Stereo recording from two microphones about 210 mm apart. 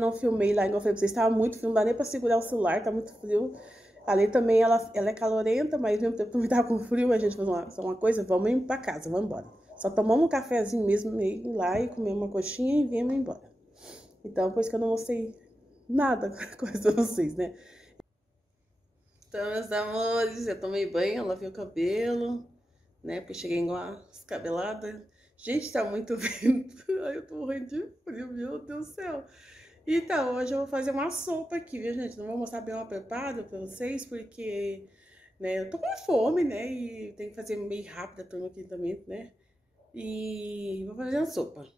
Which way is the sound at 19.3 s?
5° right (ahead or behind).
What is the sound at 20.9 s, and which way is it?
A woman's voice, centre (ahead or behind).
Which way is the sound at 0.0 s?
5° right (ahead or behind).